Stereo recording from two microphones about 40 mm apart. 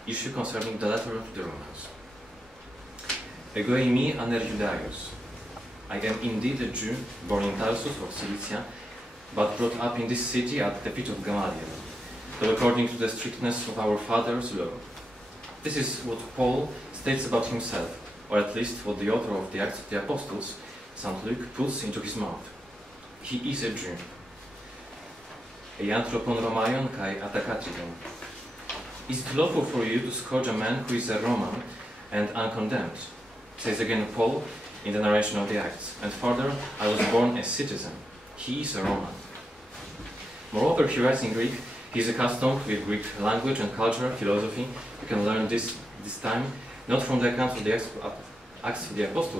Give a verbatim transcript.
issue concerning the letter of the Romans. Ego eimi aner Judaios. I am indeed a Jew, born in Tarsus or Cilicia, but brought up in this city at the feet of Gamaliel, though according to the strictness of our father's law. This is what Paul states about himself, or at least what the author of the Acts of the Apostles, Saint Luke, puts into his mouth. He is a Jew. Eianthropon Romaion kai attacatridon. Is it lawful for you to scourge a man who is a Roman and uncondemned? Says again Paul in the narration of the Acts. And further, I was born a citizen. He is a Roman. Moreover, he writes in Greek. He is accustomed with Greek language and culture, philosophy. You can learn this this time, not from the accounts of the Acts of the Apostles,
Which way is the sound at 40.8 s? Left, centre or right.
Right.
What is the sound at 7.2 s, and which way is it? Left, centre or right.
Speech, centre.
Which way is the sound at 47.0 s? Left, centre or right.
Right.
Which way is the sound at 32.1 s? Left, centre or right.
Right.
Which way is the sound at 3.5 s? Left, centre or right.
Right.